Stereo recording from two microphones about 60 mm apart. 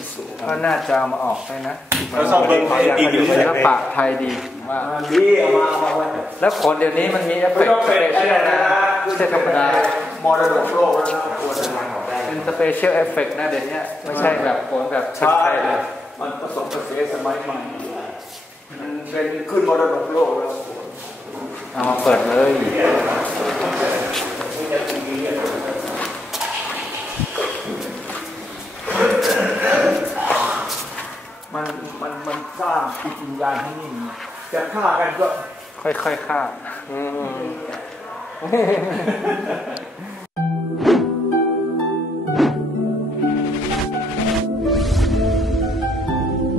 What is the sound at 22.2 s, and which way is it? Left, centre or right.
Speech, centre.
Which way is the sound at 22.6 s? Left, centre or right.
Centre.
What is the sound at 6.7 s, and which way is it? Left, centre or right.
Speech, left.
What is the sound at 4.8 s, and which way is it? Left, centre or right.
A man's voice, centre.